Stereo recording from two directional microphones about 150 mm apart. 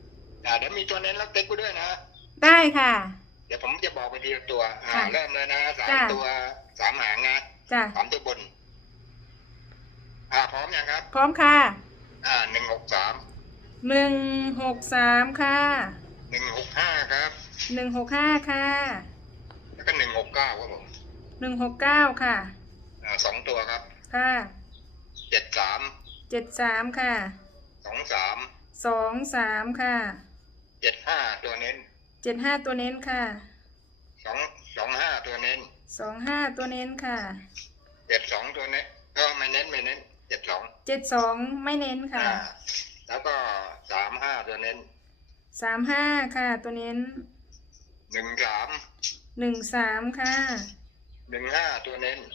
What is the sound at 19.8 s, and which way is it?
Telephone, 90° left.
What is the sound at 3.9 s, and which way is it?
A man's voice, 90° left.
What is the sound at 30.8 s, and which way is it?
A man's voice, 90° left.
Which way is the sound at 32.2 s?
10° left (ahead or behind).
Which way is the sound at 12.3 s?
90° left.